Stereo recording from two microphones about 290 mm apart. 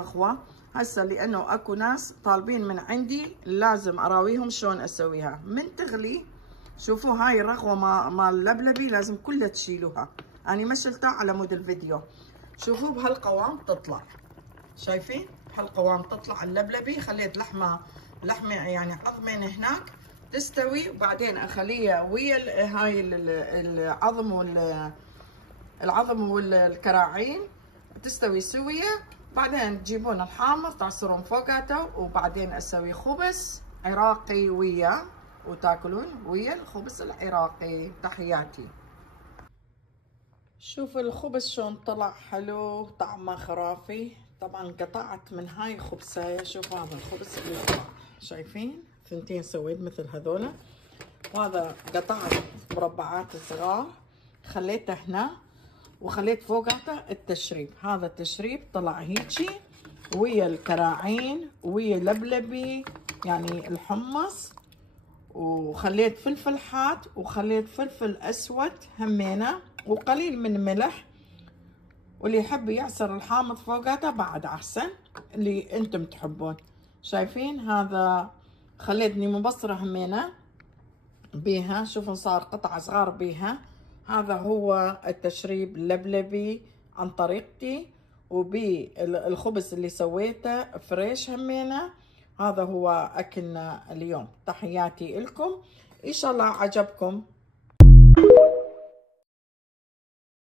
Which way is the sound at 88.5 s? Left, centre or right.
Centre.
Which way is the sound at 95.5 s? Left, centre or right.
Centre.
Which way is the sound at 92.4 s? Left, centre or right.
Left.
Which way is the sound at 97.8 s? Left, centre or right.
Centre.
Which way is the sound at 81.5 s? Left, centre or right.
Left.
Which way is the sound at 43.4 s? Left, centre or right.
Left.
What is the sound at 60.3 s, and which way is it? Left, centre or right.
Speech, centre.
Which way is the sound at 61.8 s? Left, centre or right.
Centre.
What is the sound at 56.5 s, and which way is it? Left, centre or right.
Speech, centre.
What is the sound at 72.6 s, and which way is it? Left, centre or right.
Speech, centre.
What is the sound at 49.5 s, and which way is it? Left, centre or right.
Speech, centre.